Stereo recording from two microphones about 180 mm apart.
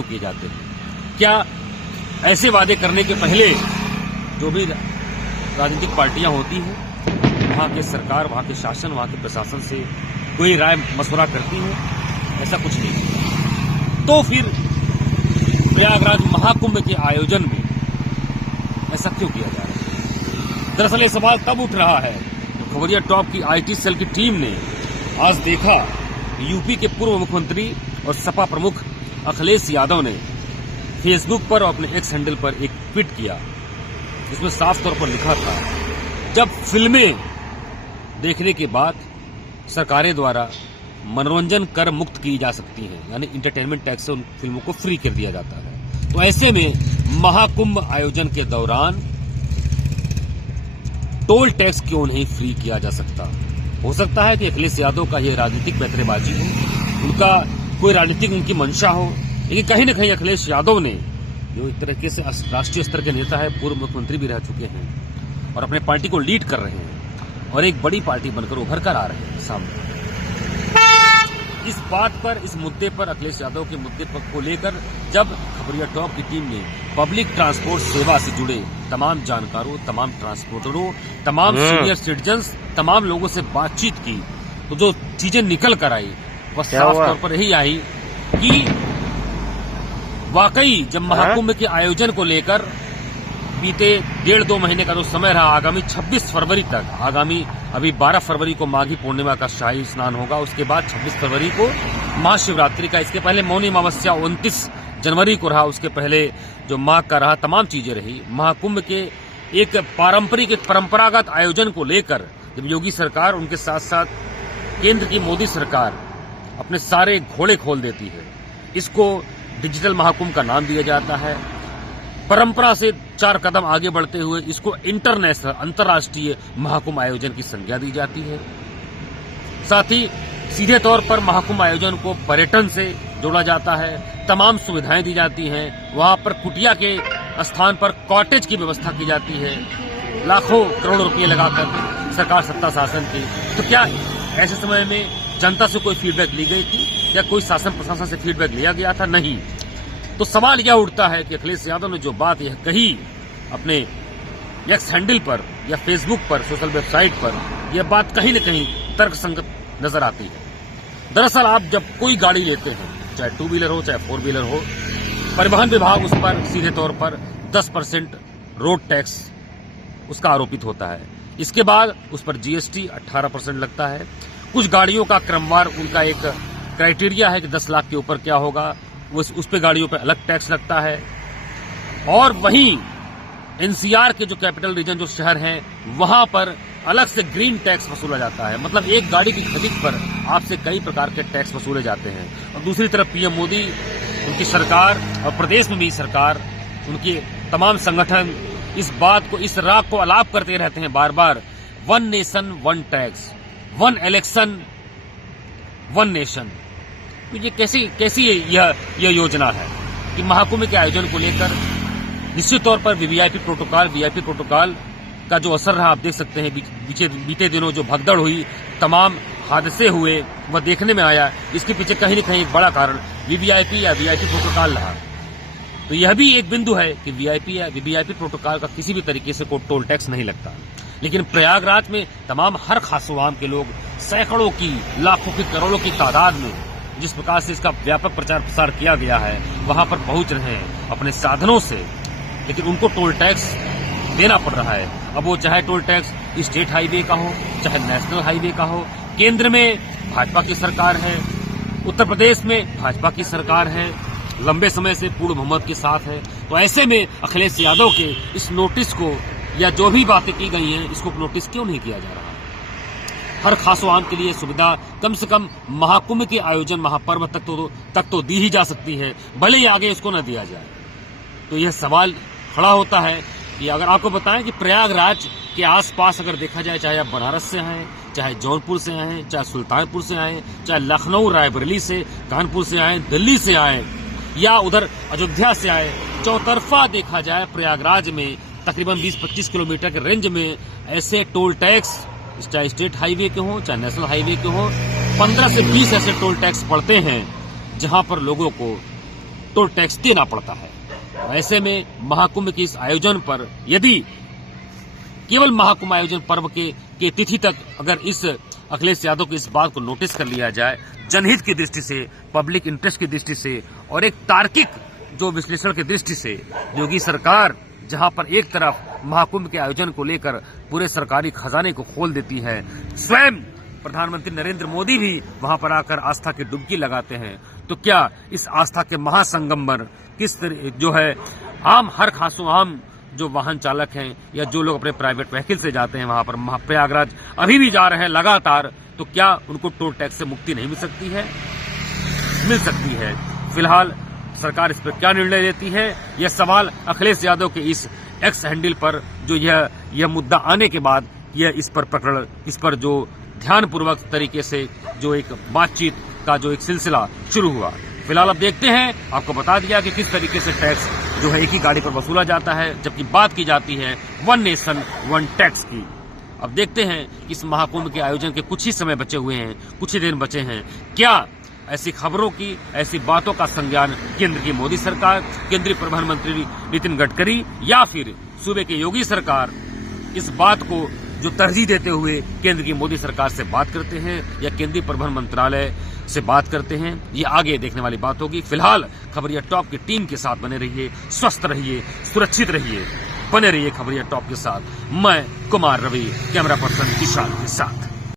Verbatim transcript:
किए जाते थे। क्या ऐसे वादे करने के पहले जो भी राजनीतिक पार्टियां होती हैं, वहां के सरकार, वहां के शासन, वहां के प्रशासन से कोई राय मशवरा करती है? ऐसा कुछ नहीं। तो फिर प्रयागराज महाकुंभ के आयोजन में ऐसा क्यों किया जा रहा है? दरअसल ये सवाल तब उठ रहा है तो खबरिया टॉप की आईटी सेल की टीम ने आज देखा यूपी के पूर्व मुख्यमंत्री और सपा प्रमुख अखिलेश यादव ने फेसबुक पर और अपने एक्स हैंडल पर एक ट्वीट किया, जिसमें साफ तौर पर लिखा था, जब फिल्में देखने के बाद सरकारें द्वारा मनोरंजन कर मुक्त की जा सकती हैं, यानी इंटरटेनमेंट टैक्स से उन फिल्मों को फ्री कर दिया जाता है, तो ऐसे में महाकुंभ आयोजन के दौरान टोल टैक्स क्यों नहीं फ्री किया जा सकता? हो सकता है कि अखिलेश यादव का यह राजनीतिक पैतरेबाजी हो, उनका कोई राजनीतिक उनकी मंशा हो, लेकिन कहीं न कहीं अखिलेश यादव ने, जो एक तरीके से राष्ट्रीय स्तर के नेता है, पूर्व मुख्यमंत्री भी रह चुके हैं और अपने पार्टी को लीड कर रहे हैं और एक बड़ी पार्टी बनकर उभर कर आ रहे हैं सामने, इस बात पर, इस मुद्दे पर, अखिलेश यादव के मुद्दे पर को लेकर जब खबरिया टॉप की टीम ने पब्लिक ट्रांसपोर्ट सेवा से जुड़े तमाम जानकारों, तमाम ट्रांसपोर्टरों, तमाम सीनियर सिटीजन्स, तमाम लोगों से बातचीत की, तो जो चीजें निकल कर आई वह साफ तौर पर यही आई कि वाकई जब महाकुंभ के आयोजन को लेकर बीते डेढ़ दो महीने का जो समय रहा, आगामी छब्बीस फरवरी तक, आगामी अभी बारह फरवरी को माघी पूर्णिमा का शाही स्नान होगा, उसके बाद छब्बीस फरवरी को महाशिवरात्रि का, इसके पहले मौनी अमावस्या उनतीस जनवरी को रहा, उसके पहले जो माघ का रहा, तमाम चीजें रही। महाकुंभ के एक पारंपरिक, एक परंपरागत आयोजन को लेकर जब योगी सरकार, उनके साथ साथ केंद्र की मोदी सरकार अपने सारे घोड़े खोल देती है, इसको डिजिटल महाकुंभ का नाम दिया जाता है, परंपरा से चार कदम आगे बढ़ते हुए इसको इंटरनेशनल, अंतर्राष्ट्रीय महाकुंभ आयोजन की संज्ञा दी जाती है। साथ ही सीधे तौर पर महाकुंभ आयोजन को पर्यटन से जोड़ा जाता है, तमाम सुविधाएं दी जाती हैं, वहां पर कुटिया के स्थान पर कॉटेज की व्यवस्था की जाती है, लाखों करोड़ों रुपये लगाकर सरकार सत्ता शासन की। तो क्या ऐसे समय में जनता से कोई फीडबैक ली गई थी या कोई शासन प्रशासन से फीडबैक लिया गया था? नहीं। तो सवाल यह उठता है कि अखिलेश यादव ने जो बात यह कही अपने एक्स हैंडल पर या फेसबुक पर, सोशल वेबसाइट पर, यह बात कहीं न कहीं तर्कसंगत नजर आती है। दरअसल आप जब कोई गाड़ी लेते हैं, चाहे टू व्हीलर हो चाहे फोर व्हीलर हो, परिवहन विभाग उस पर सीधे तौर पर दस परसेंट रोड टैक्स उसका आरोपित होता है। इसके बाद उस पर जीएसटी अठारह परसेंट लगता है। कुछ गाड़ियों का क्रमवार उनका एक क्राइटेरिया है कि दस लाख के ऊपर क्या होगा, उस, उस पे गाड़ियों पे अलग टैक्स लगता है। और वहीं एनसीआर के जो कैपिटल रीजन जो शहर हैं, वहां पर अलग से ग्रीन टैक्स वसूला जाता है। मतलब एक गाड़ी की खरीद पर आपसे कई प्रकार के टैक्स वसूले जाते हैं। और दूसरी तरफ पीएम मोदी, उनकी सरकार और प्रदेश में भी सरकार, उनके तमाम संगठन इस बात को, इस राग को अलाप करते रहते हैं बार बार, one nation one tax, one election one nation, तो ये कैसी कैसी यह यह योजना है कि महाकुंभ के आयोजन को लेकर निश्चित तौर पर वीवीआईपी प्रोटोकॉल वीआईपी प्रोटोकॉल का जो असर रहा आप देख सकते हैं। बीते बीते दिनों जो भगदड़ हुई, तमाम हादसे हुए, वह देखने में आया। इसके पीछे कहीं न कहीं एक बड़ा कारण वीवीआईपी या वीआईपी प्रोटोकॉल रहा। तो यह भी एक बिंदु है कि वीआईपी या वीवीआईपी प्रोटोकॉल का किसी भी तरीके से कोई टोल टैक्स नहीं लगता। लेकिन प्रयागराज में तमाम हर खासोआम के लोग सैकड़ों की, लाखों की, करोड़ों की तादाद में जिस प्रकार से इसका व्यापक प्रचार प्रसार किया गया है, वहां पर पहुंच रहे हैं अपने साधनों से, लेकिन उनको टोल टैक्स देना पड़ रहा है। अब वो चाहे टोल टैक्स स्टेट हाईवे का हो, चाहे नेशनल हाईवे का हो। केंद्र में भाजपा की सरकार है, उत्तर प्रदेश में भाजपा की सरकार है, लंबे समय से पूर्ण बहुमत के साथ है। तो ऐसे में अखिलेश यादव के इस नोटिस को या जो भी बातें की गई हैं, इसको नोटिस क्यों नहीं किया जा रहा? हर खासोआम के लिए सुविधा कम से कम महाकुंभ के आयोजन महापर्व तक तो तक तो दी ही जा सकती है, भले ही आगे इसको न दिया जाए। तो यह सवाल खड़ा होता है कि अगर आपको बताएं कि प्रयागराज के आसपास अगर देखा जाए, चाहे आप बनारस से आए, चाहे जौनपुर से आए, चाहे सुल्तानपुर से आए, चाहे लखनऊ, रायबरेली से, कानपुर से आए, दिल्ली से आए या उधर अयोध्या से आए, चौतरफा देखा जाए प्रयागराज में तकरीबन बीस पच्चीस किलोमीटर के रेंज में ऐसे टोल टैक्स, चाहे स्टेट हाईवे के हों, चाहे नेशनल हाईवे के हों, पंद्रह से बीस ऐसे टोल टैक्स पड़ते हैं जहां पर लोगों को टोल टैक्स देना पड़ता है। ऐसे में महाकुंभ के इस आयोजन पर यदि केवल महाकुंभ आयोजन पर्व के, के तिथि तक अगर इस अखिलेश यादव की इस बात को नोटिस कर लिया जाए, जनहित की दृष्टि से, पब्लिक इंटरेस्ट की दृष्टि से और एक तार्किक जो विश्लेषण की दृष्टि से, योगी सरकार जहां पर एक तरफ महाकुंभ के आयोजन को लेकर पूरे सरकारी खजाने को खोल देती है, स्वयं प्रधानमंत्री नरेंद्र मोदी भी वहां पर आकर आस्था की डुबकी लगाते हैं, तो क्या इस आस्था के महासंगम पर किस तरह जो है आम हर खासों आम जो वाहन चालक हैं या जो लोग अपने प्राइवेट व्हीकल से जाते हैं वहां पर प्रयागराज अभी भी जा रहे हैं लगातार, तो क्या उनको टोल टैक्स से मुक्ति नहीं मिल सकती है? मिल सकती है। फिलहाल सरकार इस पर क्या निर्णय लेती है, यह सवाल अखिलेश यादव के इस एक्स हैंडल पर जो यह यह मुद्दा आने के बाद यह इस पर पकड़ इस पर जो ध्यानपूर्वक तरीके से जो एक बातचीत का जो एक सिलसिला शुरू हुआ। फिलहाल अब देखते हैं, आपको बता दिया कि किस तरीके से टैक्स जो है एक ही गाड़ी पर वसूला जाता है, जबकि बात की जाती है वन नेशन वन टैक्स की। अब देखते हैं इस महाकुंभ के आयोजन के कुछ ही समय बचे हुए हैं, कुछ ही दिन बचे हैं, क्या ऐसी खबरों की, ऐसी बातों का संज्ञान केंद्र की मोदी सरकार, केंद्रीय परिवहन मंत्री नितिन गडकरी या फिर सूबे की योगी सरकार इस बात को जो तरजीह देते हुए केंद्र की मोदी सरकार से बात करते हैं या केंद्रीय परिवहन मंत्रालय से बात करते हैं, ये आगे देखने वाली बात होगी। फिलहाल खबरिया टॉप की टीम के साथ बने रहिए, स्वस्थ रहिए, सुरक्षित रहिए, बने रहिए खबरिया टॉप के साथ। मैं कुमार रवि, कैमरा पर्सन किशान के साथ।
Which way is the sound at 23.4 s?
25° left (ahead or behind).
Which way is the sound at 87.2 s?
30° left (ahead or behind).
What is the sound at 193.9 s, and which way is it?
Vehicle, 60° right (ahead or behind).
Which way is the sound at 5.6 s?
35° left (ahead or behind).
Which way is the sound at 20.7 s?
35° left (ahead or behind).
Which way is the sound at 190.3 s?
25° left (ahead or behind).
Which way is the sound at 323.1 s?
Centre (ahead or behind).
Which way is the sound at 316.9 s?
15° left (ahead or behind).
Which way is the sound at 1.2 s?
30° left (ahead or behind).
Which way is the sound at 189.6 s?
5° left (ahead or behind).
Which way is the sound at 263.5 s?
30° left (ahead or behind).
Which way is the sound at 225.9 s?
30° left (ahead or behind).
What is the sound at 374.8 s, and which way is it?
Speech, centre (ahead or behind).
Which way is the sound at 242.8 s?
30° left (ahead or behind).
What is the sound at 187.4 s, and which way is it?
Speech, 25° left (ahead or behind).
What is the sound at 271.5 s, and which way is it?
A man's voice, 35° left (ahead or behind).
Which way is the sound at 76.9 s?
35° left (ahead or behind).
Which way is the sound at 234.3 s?
30° left (ahead or behind).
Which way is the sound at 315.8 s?
25° left (ahead or behind).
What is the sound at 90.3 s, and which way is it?
Speech, 30° left (ahead or behind).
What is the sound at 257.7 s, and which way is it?
A man's voice, 40° left (ahead or behind).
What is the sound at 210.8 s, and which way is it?
Speech, 30° left (ahead or behind).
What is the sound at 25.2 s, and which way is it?
Speech, 45° left (ahead or behind).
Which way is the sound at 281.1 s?
35° left (ahead or behind).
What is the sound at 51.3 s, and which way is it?
Speech, 35° left (ahead or behind).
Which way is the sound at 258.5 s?
25° left (ahead or behind).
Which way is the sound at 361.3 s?
15° left (ahead or behind).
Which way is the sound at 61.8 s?
45° left (ahead or behind).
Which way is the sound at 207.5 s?
30° left (ahead or behind).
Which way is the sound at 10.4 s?
35° left (ahead or behind).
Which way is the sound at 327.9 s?
10° left (ahead or behind).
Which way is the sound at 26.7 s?
35° left (ahead or behind).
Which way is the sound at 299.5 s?
30° left (ahead or behind).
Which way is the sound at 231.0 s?
30° left (ahead or behind).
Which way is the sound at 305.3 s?
30° left (ahead or behind).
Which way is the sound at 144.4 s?
25° left (ahead or behind).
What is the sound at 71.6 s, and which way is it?
Speech, 35° left (ahead or behind).